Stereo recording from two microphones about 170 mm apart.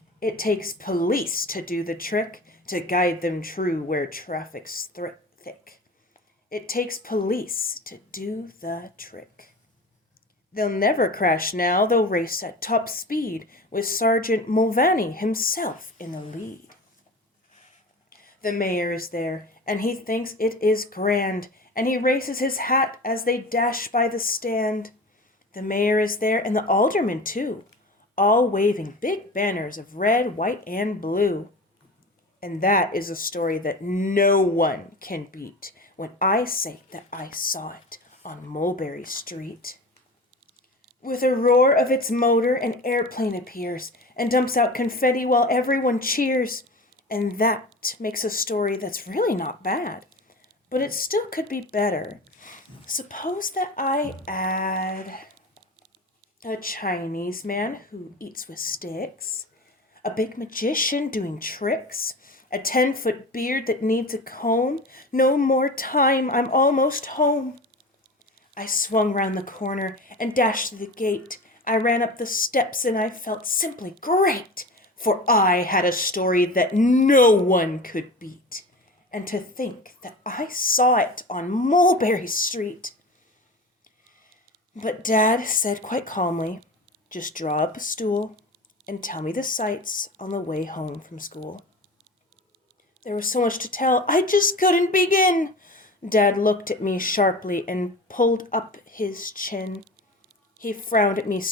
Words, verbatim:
It takes police to do the trick, to guide them true where traffic's th- thick. It takes police to do the trick. They'll never crash now, they'll race at top speed, with Sergeant Mulvaney himself in the lead. The mayor is there, and he thinks it is grand, and he raises his hat as they dash by the stand. The mayor is there, and the aldermen too, all waving big banners of red, white, and blue. And that is a story that no one can beat when I say that I saw it on Mulberry Street. With a roar of its motor, an airplane appears and dumps out confetti while everyone cheers. And that makes a story that's really not bad, but it still could be better. Suppose that I add a Chinese man who eats with sticks, a big magician doing tricks, a ten-foot beard that needs a comb. No more time, I'm almost home. I swung round the corner and dashed through the gate. I ran up the steps and I felt simply great, for I had a story that no one could beat. And to think that I saw it on Mulberry Street. But Dad said quite calmly, just draw up a stool and tell me the sights on the way home from school. There was so much to tell, I just couldn't begin. Dad looked at me sharply and pulled up his chin. He frowned at me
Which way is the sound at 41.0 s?
60° left (ahead or behind).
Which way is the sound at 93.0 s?
55° left (ahead or behind).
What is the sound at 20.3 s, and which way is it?
Speech, 60° left (ahead or behind).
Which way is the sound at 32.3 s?
55° left (ahead or behind).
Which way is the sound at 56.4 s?
55° left (ahead or behind).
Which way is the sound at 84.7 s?
50° left (ahead or behind).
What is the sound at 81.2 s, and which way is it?
Speech, 50° left (ahead or behind).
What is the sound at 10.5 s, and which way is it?
Speech, 60° left (ahead or behind).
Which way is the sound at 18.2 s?
60° left (ahead or behind).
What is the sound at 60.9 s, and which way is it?
Speech, 55° left (ahead or behind).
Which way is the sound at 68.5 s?
55° left (ahead or behind).